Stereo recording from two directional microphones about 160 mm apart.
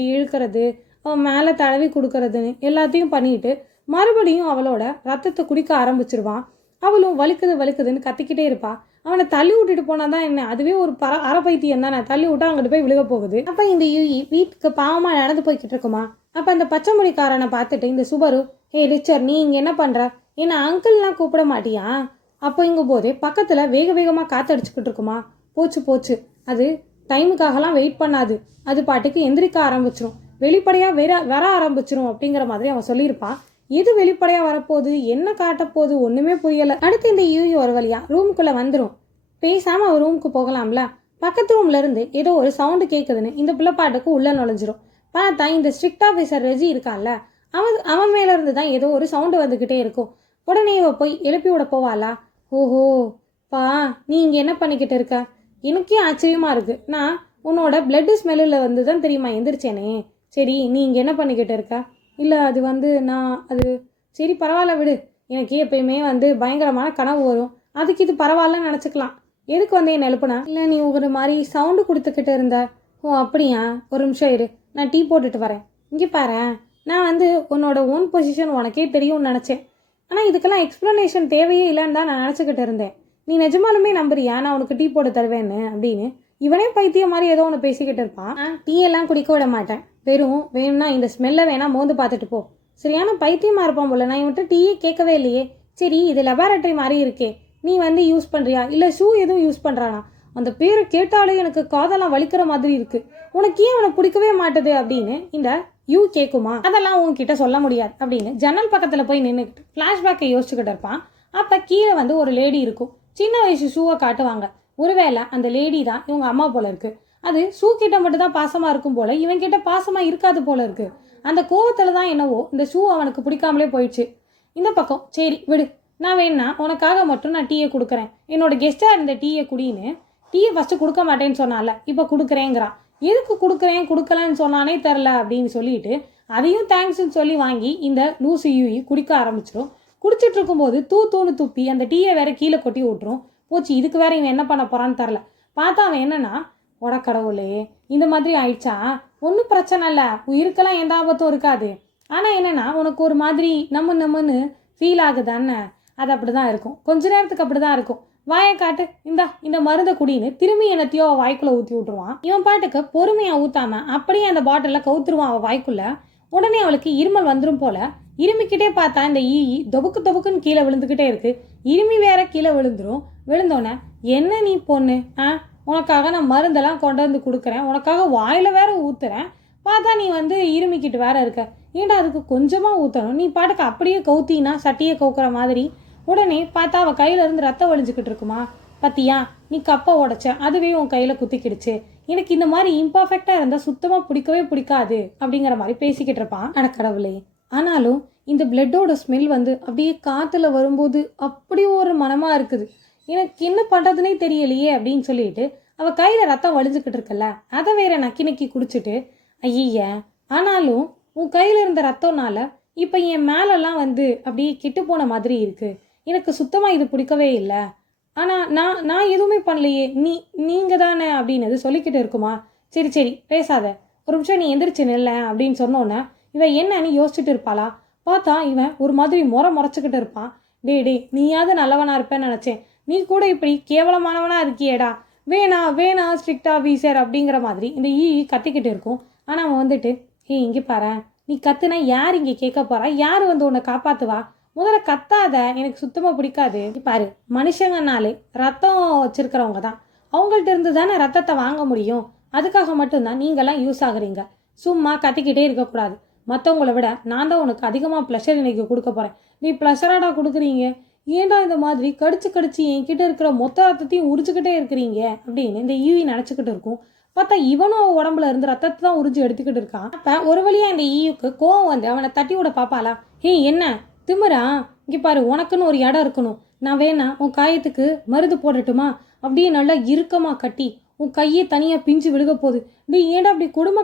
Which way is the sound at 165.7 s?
30° left (ahead or behind).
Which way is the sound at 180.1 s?
25° left (ahead or behind).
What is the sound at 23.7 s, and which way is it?
Speech, 25° left (ahead or behind).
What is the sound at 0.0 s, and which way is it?
A woman's voice, 25° left (ahead or behind).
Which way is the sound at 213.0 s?
25° left (ahead or behind).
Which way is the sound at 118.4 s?
25° left (ahead or behind).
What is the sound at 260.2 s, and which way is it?
A woman's voice, 25° left (ahead or behind).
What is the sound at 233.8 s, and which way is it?
A woman's voice, 25° left (ahead or behind).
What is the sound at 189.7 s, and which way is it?
A woman's voice, 25° left (ahead or behind).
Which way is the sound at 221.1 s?
25° left (ahead or behind).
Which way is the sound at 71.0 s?
20° left (ahead or behind).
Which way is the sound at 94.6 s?
20° left (ahead or behind).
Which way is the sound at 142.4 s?
25° left (ahead or behind).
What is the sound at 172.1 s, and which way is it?
A woman's voice, 25° left (ahead or behind).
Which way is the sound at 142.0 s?
25° left (ahead or behind).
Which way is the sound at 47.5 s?
20° left (ahead or behind).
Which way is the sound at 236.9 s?
25° left (ahead or behind).